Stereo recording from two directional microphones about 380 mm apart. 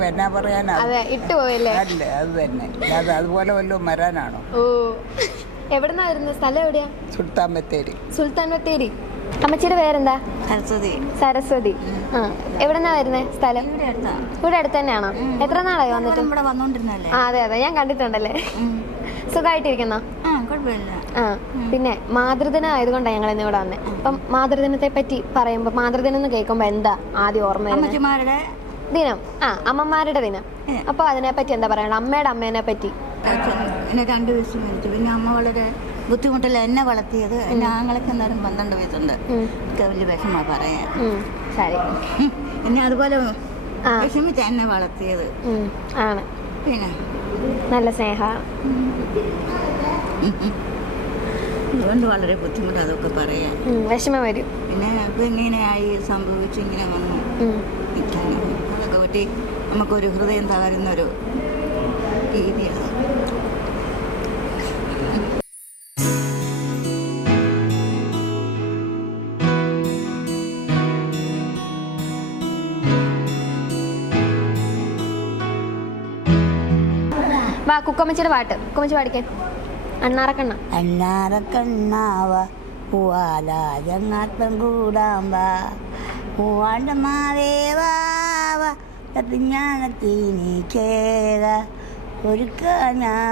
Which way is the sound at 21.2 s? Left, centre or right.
Centre.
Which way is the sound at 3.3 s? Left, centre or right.
Right.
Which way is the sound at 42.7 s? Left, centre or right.
Right.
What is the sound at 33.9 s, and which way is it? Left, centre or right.
A woman's voice, right.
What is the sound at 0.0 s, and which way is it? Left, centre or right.
Speech, right.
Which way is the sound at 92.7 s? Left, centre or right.
Right.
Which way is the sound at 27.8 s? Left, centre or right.
Right.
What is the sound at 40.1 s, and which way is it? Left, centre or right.
Speech, right.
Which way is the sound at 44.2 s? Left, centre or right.
Right.